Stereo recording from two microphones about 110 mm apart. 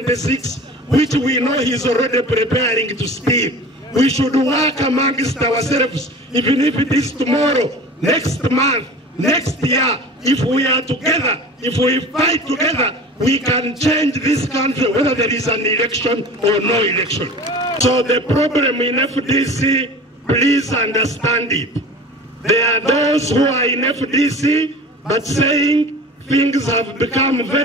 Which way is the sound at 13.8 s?
65° right (ahead or behind).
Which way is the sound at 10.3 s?
60° right (ahead or behind).